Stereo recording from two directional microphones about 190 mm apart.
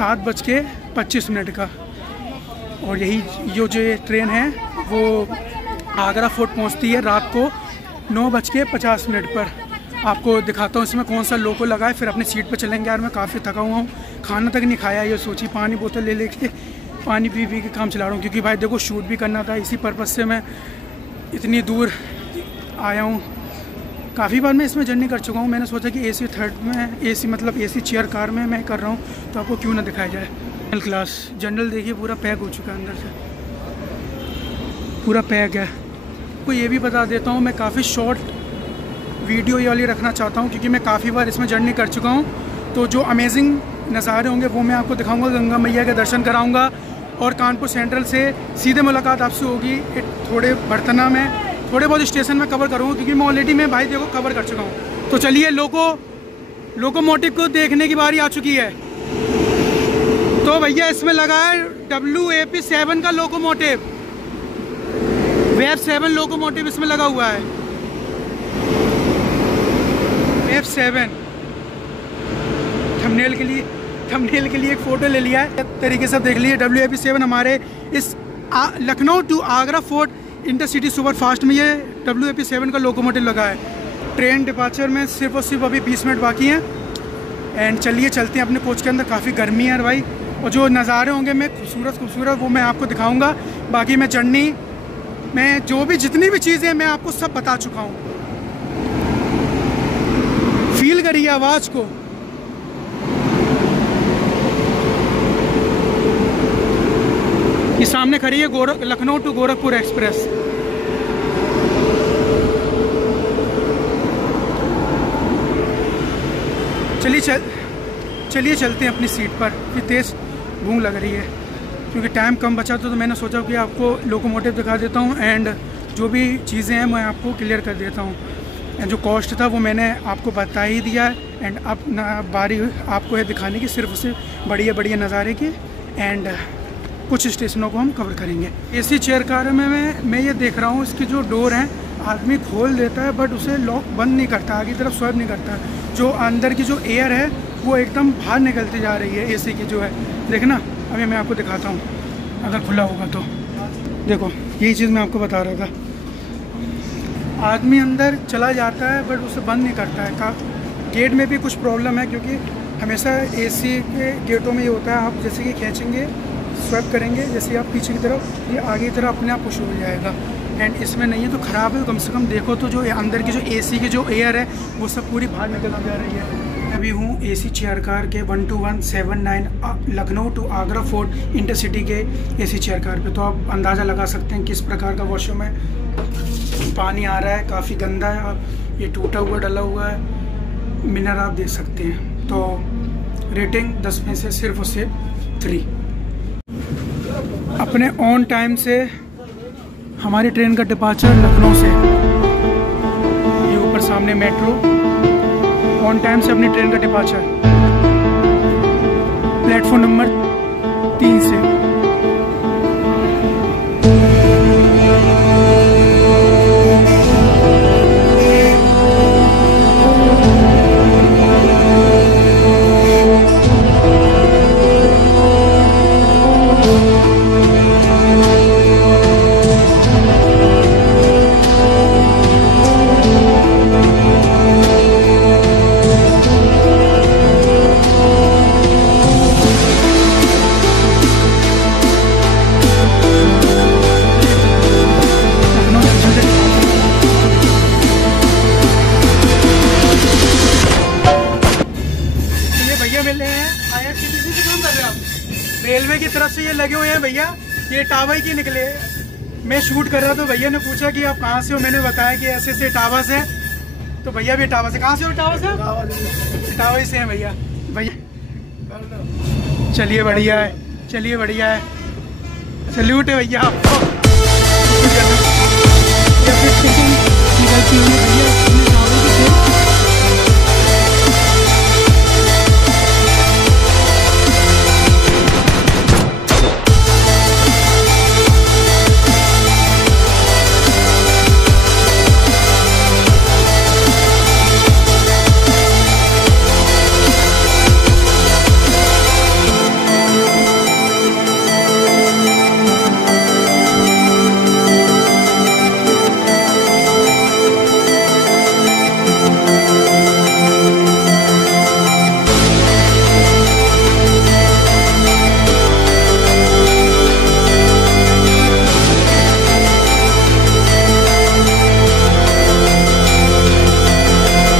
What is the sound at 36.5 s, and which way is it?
Speech, centre (ahead or behind).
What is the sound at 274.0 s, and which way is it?
Music, centre (ahead or behind).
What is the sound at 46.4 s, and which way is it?
Speech, centre (ahead or behind).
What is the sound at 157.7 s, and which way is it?
Speech, centre (ahead or behind).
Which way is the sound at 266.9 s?
15° left (ahead or behind).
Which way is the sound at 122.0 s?
Centre (ahead or behind).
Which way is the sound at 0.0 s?
Centre (ahead or behind).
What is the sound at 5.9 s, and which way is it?
Speech, centre (ahead or behind).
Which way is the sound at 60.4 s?
5° right (ahead or behind).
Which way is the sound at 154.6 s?
Centre (ahead or behind).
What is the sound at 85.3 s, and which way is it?
Speech, 5° left (ahead or behind).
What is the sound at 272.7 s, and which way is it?
Speech, 10° right (ahead or behind).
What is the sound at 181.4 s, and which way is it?
Speech, centre (ahead or behind).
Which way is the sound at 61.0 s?
15° left (ahead or behind).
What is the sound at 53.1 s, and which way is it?
Speech, 15° right (ahead or behind).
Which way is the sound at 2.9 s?
Centre (ahead or behind).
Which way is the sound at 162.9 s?
5° left (ahead or behind).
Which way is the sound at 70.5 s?
Centre (ahead or behind).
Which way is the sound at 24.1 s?
Centre (ahead or behind).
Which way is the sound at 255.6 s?
15° left (ahead or behind).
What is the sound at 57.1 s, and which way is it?
Speech, 5° left (ahead or behind).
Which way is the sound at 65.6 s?
Centre (ahead or behind).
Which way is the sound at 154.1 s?
10° right (ahead or behind).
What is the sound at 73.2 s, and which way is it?
Speech, centre (ahead or behind).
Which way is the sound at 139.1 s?
5° right (ahead or behind).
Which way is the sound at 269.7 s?
Centre (ahead or behind).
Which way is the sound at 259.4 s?
10° left (ahead or behind).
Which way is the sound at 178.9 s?
5° left (ahead or behind).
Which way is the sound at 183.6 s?
5° left (ahead or behind).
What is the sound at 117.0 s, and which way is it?
Speech, centre (ahead or behind).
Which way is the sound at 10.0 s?
Centre (ahead or behind).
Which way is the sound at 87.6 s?
Centre (ahead or behind).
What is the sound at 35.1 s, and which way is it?
Speech, 15° right (ahead or behind).